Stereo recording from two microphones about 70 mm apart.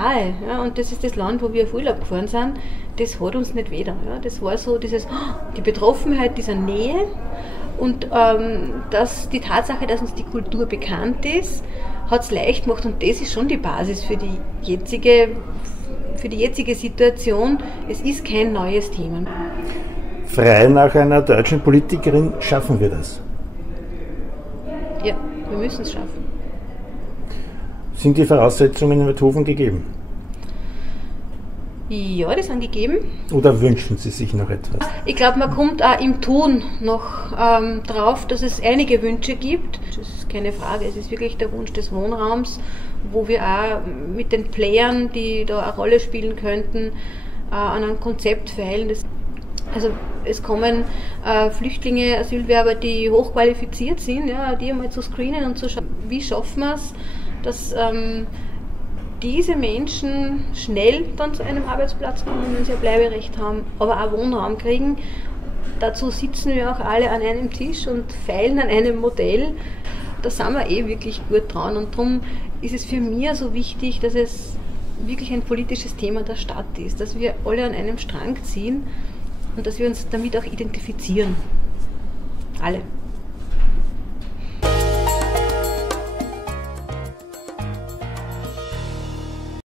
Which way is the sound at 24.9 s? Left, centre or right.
Centre.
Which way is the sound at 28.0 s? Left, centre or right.
Right.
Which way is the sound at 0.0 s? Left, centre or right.
Centre.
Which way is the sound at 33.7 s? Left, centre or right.
Right.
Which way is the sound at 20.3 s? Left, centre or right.
Right.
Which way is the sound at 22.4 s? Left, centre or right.
Right.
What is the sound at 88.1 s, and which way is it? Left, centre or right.
Music, centre.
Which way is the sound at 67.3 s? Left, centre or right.
Centre.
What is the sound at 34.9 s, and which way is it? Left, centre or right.
A woman's voice, centre.